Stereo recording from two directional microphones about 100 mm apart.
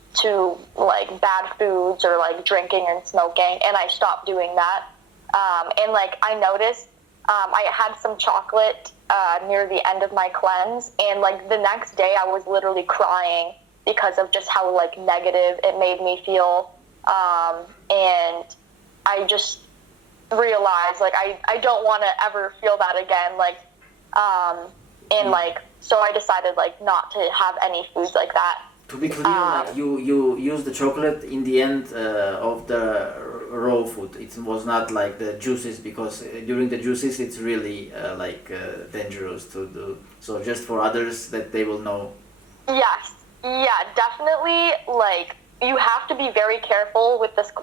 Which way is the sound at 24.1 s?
45° right (ahead or behind).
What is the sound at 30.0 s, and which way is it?
Speech, 5° left (ahead or behind).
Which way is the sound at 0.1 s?
50° right (ahead or behind).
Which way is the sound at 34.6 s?
Centre (ahead or behind).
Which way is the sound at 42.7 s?
45° right (ahead or behind).